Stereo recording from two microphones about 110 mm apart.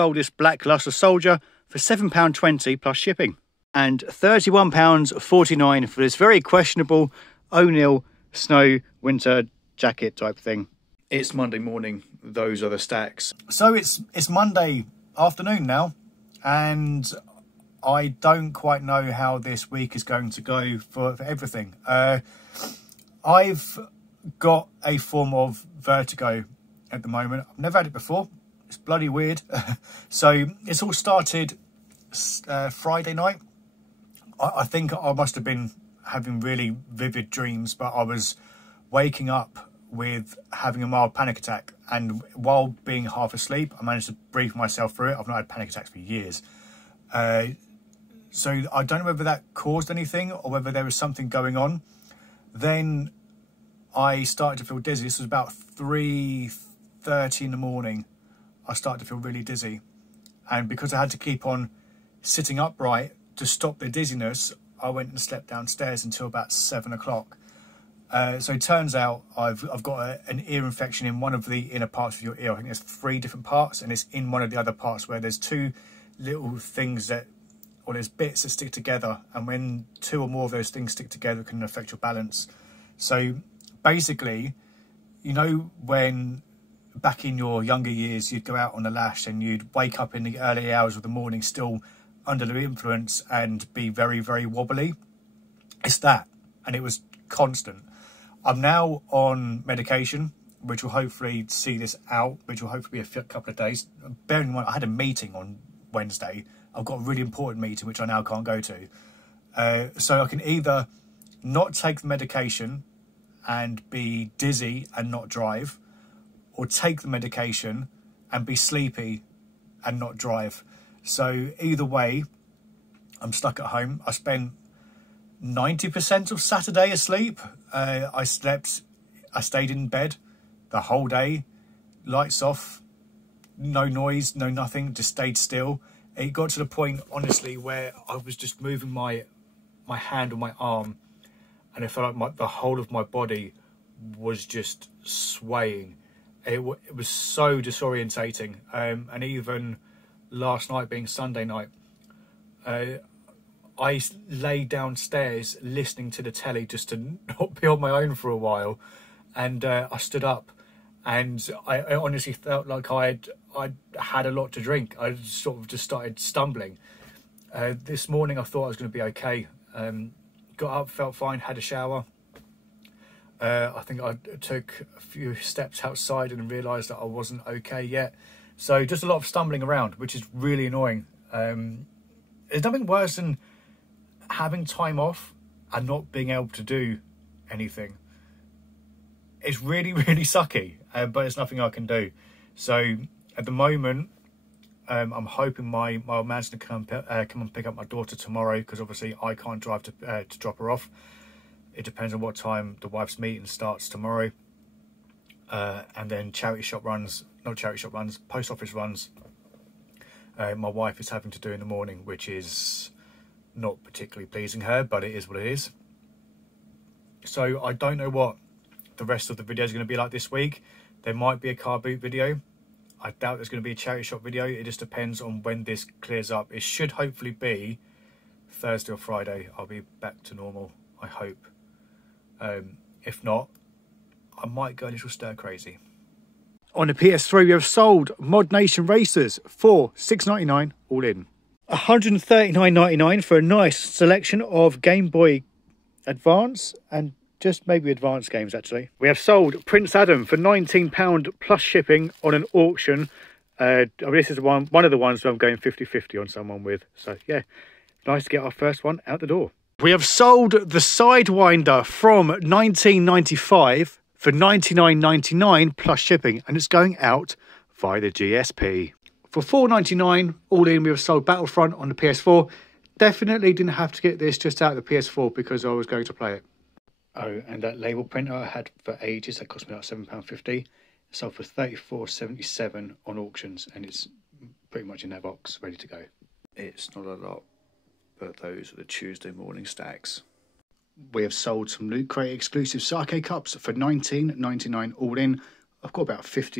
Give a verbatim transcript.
Sold this Black Luster Soldier for seven pounds twenty plus shipping. And thirty-one pounds forty-nine for this very questionable O'Neill snow winter jacket type thing. It's Monday morning. Those are the stacks. So it's it's Monday afternoon now, and I don't quite know how this week is going to go for, for everything. Uh, I've got a form of vertigo at the moment. I've never had it before. It's bloody weird. So it's all started uh, Friday night. I, I think I must have been having really vivid dreams, but I was waking up with having a mild panic attack, and while being half asleep I managed to breathe myself through it. I've not had panic attacks for years. Uh, so I don't know whether that caused anything or whether there was something going on. Then I started to feel dizzy. This was about three thirty in the morning. I started to feel really dizzy, and because I had to keep on sitting upright to stop the dizziness, I went and slept downstairs until about seven o'clock. Uh, so it turns out I've, I've got a, an ear infection in one of the inner parts of your ear. I think there's three different parts, and it's in one of the other parts where there's two little things that, or there's bits that stick together, and when two or more of those things stick together, it can affect your balance. So basically, you know, when back in your younger years you'd go out on the lash and you'd wake up in the early hours of the morning still under the influence and be very, very wobbly? It's that, and it was constant. I'm now on medication, which will hopefully see this out, which will hopefully be a couple of days. Bearing in mind, I had a meeting on Wednesday. I've got a really important meeting, which I now can't go to. Uh, so I can either not take the medication and be dizzy and not drive, or take the medication and be sleepy and not drive. So either way, I'm stuck at home. I spent ninety percent of Saturday asleep. Uh, I slept, I stayed in bed the whole day, lights off, no noise, no nothing, just stayed still. It got to the point, honestly, where I was just moving my my hand or my arm, and it felt like my, the whole of my body was just swaying. It, w it was so disorientating. Um, and even last night being Sunday night, uh, I lay downstairs listening to the telly just to not be on my own for a while, and uh, I stood up, and I, I honestly felt like I'd I'd had a lot to drink. I sort of just started stumbling. Uh, this morning I thought I was going to be okay. Um, got up, felt fine, had a shower. Uh, I think I took a few steps outside and realised that I wasn't okay yet. So just a lot of stumbling around, which is really annoying. Um, there's nothing worse than having time off and not being able to do anything. It's really, really sucky, uh, but there's nothing I can do. So at the moment, um, I'm hoping my, my old man's going to come, uh, come and pick up my daughter tomorrow, because obviously I can't drive to, uh, to drop her off. It depends on what time the wife's meeting starts tomorrow. Uh, and then charity shop runs, not charity shop runs, post office runs. Uh, my wife is having to do in the morning, which is not particularly pleasing her, but it is what it is. So I don't know what the rest of the video is going to be like this week. There might be a car boot video. I doubt there's going to be a charity shop video. It just depends on when this clears up. It should hopefully be Thursday or Friday. I'll be back to normal, I hope. Um, if not, I might go a little stir crazy. On the P S three, we have sold Mod Nation Racers for six ninety-nine all in. one hundred thirty-nine ninety-nine for a nice selection of Game Boy Advance and just maybe Advance games, actually. We have sold Prince Adam for nineteen pounds plus shipping on an auction. Uh, this is one, one of the ones where I'm going fifty fifty on someone with. So, yeah, nice to get our first one out the door. We have sold the Sidewinder from nineteen ninety-five for ninety-nine ninety-nine plus shipping, and it's going out via the G S P. For four ninety-nine all in, we have sold Battlefront on the P S four. Definitely didn't have to get this just out of the P S four because I was going to play it. Oh, and that label printer I had for ages, that cost me like seven pounds fifty. Sold for thirty-four seventy-seven on auctions, and it's pretty much in that box, ready to go. It's not a lot, but those are the Tuesday morning stacks. We have sold some Loot Crate exclusive Sake cups for nineteen ninety-nine all in. I've got about fifty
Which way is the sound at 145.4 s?
10° left (ahead or behind).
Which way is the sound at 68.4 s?
30° left (ahead or behind).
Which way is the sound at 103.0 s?
40° left (ahead or behind).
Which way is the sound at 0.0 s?
5° right (ahead or behind).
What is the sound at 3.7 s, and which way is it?
Speech, 5° left (ahead or behind).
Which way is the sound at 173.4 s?
15° left (ahead or behind).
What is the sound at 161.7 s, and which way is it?
Speech, 15° left (ahead or behind).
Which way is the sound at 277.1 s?
Centre (ahead or behind).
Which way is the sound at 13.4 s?
30° left (ahead or behind).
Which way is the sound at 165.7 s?
15° left (ahead or behind).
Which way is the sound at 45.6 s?
25° left (ahead or behind).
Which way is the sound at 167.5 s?
20° left (ahead or behind).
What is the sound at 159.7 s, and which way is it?
Speech, 15° left (ahead or behind).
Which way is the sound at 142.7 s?
10° left (ahead or behind).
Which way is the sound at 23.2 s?
30° left (ahead or behind).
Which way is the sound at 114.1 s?
25° left (ahead or behind).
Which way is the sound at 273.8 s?
25° right (ahead or behind).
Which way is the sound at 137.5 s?
10° left (ahead or behind).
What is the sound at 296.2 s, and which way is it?
Speech, 10° right (ahead or behind).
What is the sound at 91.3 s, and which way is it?
Speech, 25° left (ahead or behind).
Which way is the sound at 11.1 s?
5° right (ahead or behind).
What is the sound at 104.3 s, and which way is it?
Speech, 20° left (ahead or behind).